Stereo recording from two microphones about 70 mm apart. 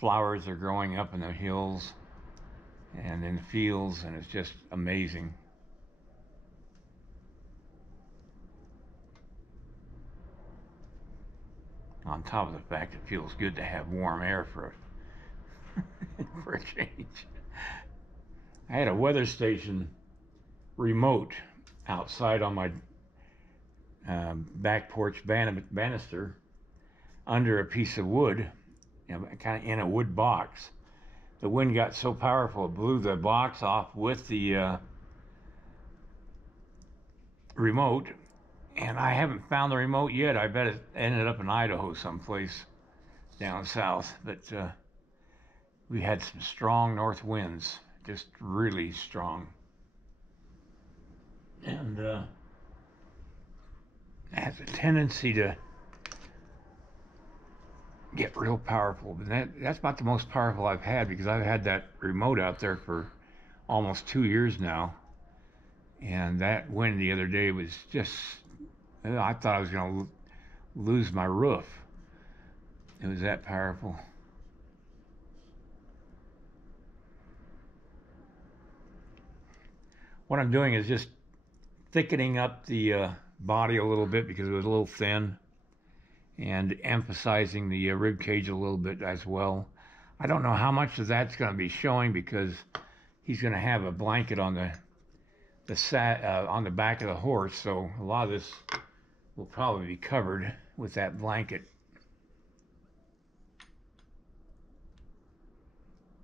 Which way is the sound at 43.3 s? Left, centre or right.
Right.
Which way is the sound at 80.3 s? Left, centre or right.
Right.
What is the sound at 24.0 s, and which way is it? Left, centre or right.
Speech, right.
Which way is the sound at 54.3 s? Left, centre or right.
Right.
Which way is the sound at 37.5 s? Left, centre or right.
Right.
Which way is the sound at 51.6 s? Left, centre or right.
Right.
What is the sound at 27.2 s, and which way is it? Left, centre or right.
Speech, right.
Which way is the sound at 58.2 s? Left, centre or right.
Right.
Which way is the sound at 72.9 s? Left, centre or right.
Right.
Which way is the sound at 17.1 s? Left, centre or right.
Right.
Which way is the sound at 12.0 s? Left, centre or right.
Right.